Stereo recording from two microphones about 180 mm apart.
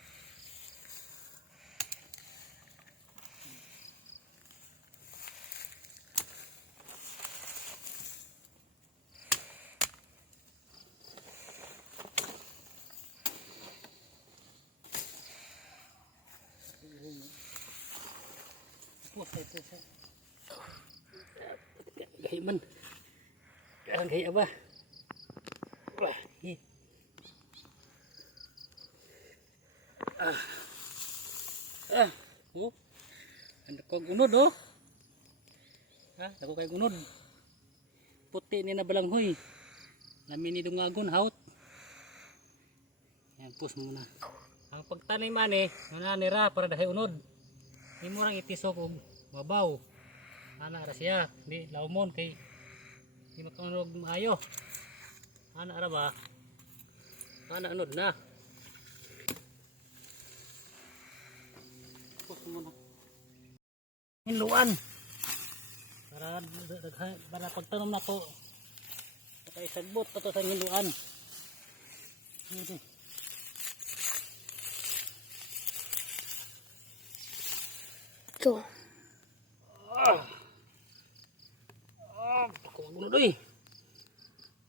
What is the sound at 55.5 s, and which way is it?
Speech, 45° right (ahead or behind).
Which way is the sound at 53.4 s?
55° right (ahead or behind).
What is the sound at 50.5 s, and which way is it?
Speech, 50° right (ahead or behind).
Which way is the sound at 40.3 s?
50° right (ahead or behind).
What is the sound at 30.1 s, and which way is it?
Speech, 70° right (ahead or behind).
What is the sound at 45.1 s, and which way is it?
Speech, 40° right (ahead or behind).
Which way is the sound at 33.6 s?
75° right (ahead or behind).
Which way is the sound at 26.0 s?
40° right (ahead or behind).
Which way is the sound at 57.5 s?
70° right (ahead or behind).